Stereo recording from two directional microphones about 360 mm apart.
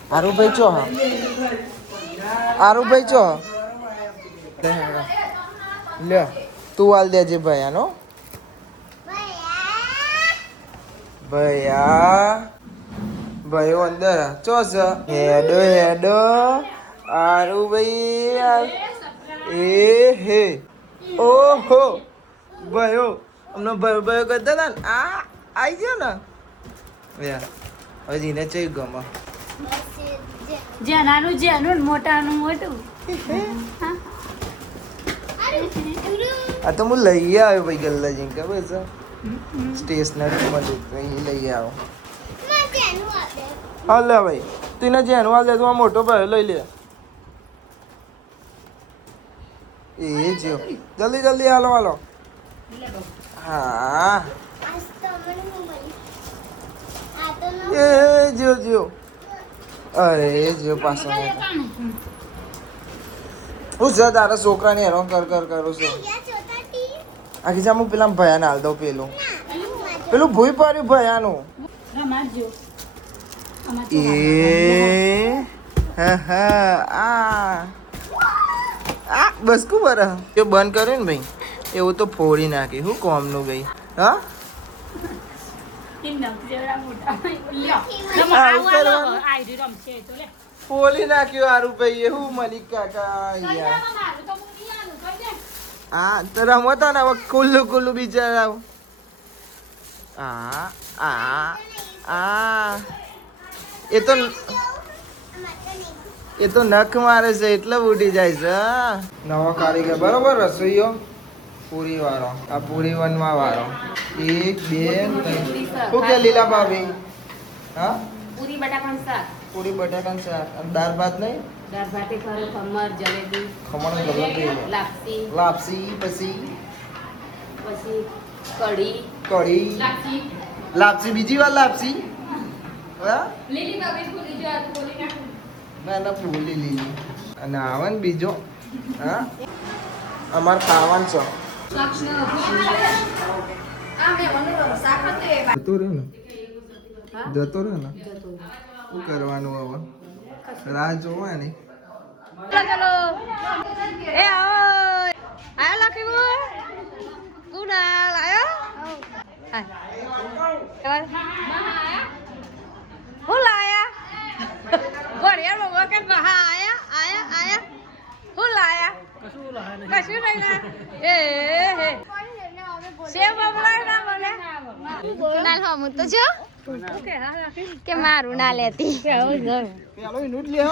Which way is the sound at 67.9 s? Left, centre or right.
Centre.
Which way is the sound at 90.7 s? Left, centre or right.
Centre.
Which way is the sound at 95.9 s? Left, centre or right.
Centre.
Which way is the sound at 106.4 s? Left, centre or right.
Centre.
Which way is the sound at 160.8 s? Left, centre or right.
Centre.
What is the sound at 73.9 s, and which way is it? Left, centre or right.
Speech, centre.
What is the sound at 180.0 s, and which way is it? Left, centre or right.
Speech, centre.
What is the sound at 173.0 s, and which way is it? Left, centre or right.
A woman's voice, centre.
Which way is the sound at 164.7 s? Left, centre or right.
Centre.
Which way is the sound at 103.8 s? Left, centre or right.
Centre.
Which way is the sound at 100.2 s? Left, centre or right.
Centre.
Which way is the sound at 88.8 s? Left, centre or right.
Left.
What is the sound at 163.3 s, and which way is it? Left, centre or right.
Babbling, centre.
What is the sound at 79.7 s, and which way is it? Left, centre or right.
Speech, centre.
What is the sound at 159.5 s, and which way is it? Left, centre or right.
Speech, centre.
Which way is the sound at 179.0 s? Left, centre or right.
Centre.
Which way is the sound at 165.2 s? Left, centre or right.
Centre.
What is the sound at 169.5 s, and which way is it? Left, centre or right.
Speech, centre.